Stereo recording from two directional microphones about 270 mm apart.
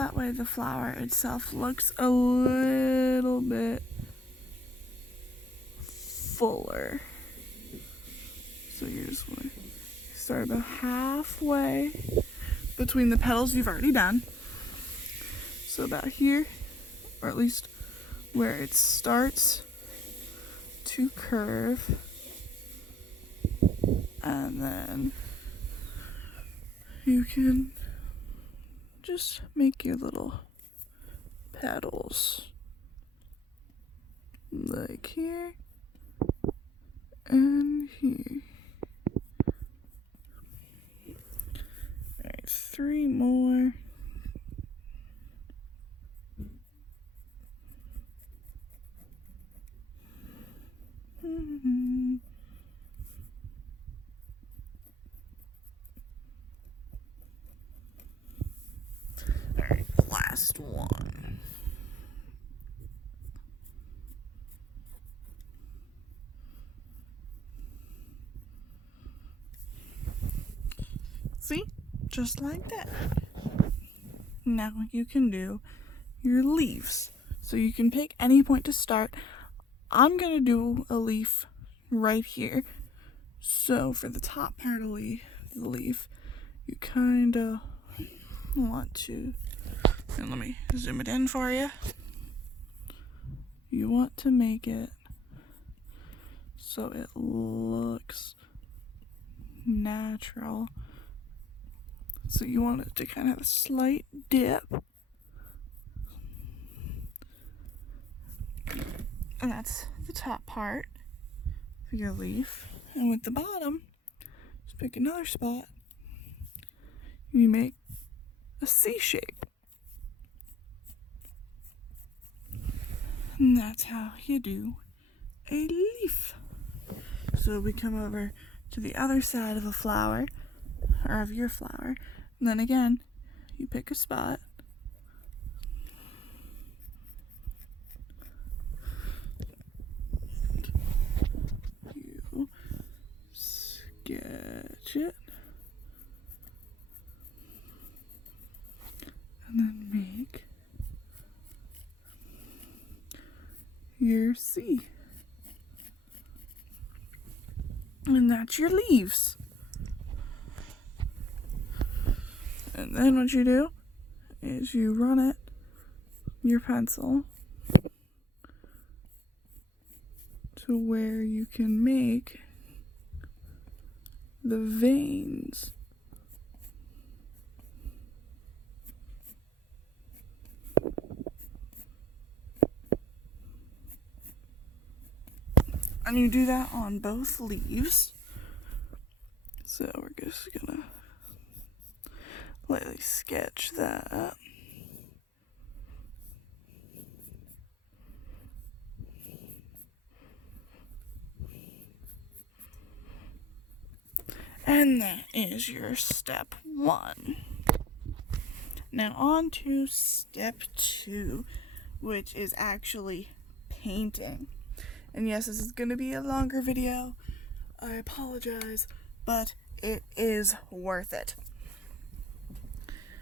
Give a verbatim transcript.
That way the flower itself looks a little bit fuller. So you just want to start about halfway between the petals you've already done. So about here, or at least where it starts to curve. And then you can just make your little petals like here and here. Alright, three more. Mm-hmm. Alright, last one. See? Just like that. Now you can do your leaves. So you can pick any point to start. I'm gonna do a leaf right here. So for the top part of the leaf, you kind of want to, and let me zoom it in for you. You want to make it so it looks natural. So you want it to kind of have a slight dip. And that's the top part of your leaf. And with the bottom, just pick another spot. You make a C shape. And that's how you do a leaf. So we come over to the other side of a flower, or of your flower. And then again, you pick a spot. You sketch it. And then make your C. And that's your leaves. And then what you do is you run it, your pencil, to where you can make the veins. And you do that on both leaves. So we're just gonna lightly sketch that. And that is your step one. Now on to step two, which is actually painting. And yes, this is going to be a longer video. I apologize, but it is worth it.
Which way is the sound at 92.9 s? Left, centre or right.
Centre.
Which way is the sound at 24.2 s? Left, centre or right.
Centre.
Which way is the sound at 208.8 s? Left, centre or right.
Left.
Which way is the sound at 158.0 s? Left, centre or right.
Left.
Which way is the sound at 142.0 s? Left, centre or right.
Centre.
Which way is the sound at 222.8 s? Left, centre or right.
Centre.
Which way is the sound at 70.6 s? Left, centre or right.
Centre.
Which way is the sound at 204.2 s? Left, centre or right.
Left.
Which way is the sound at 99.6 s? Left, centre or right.
Centre.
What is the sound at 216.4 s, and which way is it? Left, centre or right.
Speech, centre.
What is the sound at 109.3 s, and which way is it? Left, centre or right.
Speech, centre.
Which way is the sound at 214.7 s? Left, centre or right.
Centre.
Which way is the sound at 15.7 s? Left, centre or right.
Centre.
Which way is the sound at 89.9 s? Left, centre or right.
Centre.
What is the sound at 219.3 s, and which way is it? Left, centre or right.
Speech, left.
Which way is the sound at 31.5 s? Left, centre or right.
Centre.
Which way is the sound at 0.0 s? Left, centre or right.
Centre.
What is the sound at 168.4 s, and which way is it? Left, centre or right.
Writing, centre.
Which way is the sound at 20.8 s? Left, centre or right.
Centre.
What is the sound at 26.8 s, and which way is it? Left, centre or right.
Speech, centre.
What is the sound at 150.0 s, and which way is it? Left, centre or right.
Whispering, left.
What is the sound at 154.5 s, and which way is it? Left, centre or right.
Speech, left.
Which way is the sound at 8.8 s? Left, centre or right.
Centre.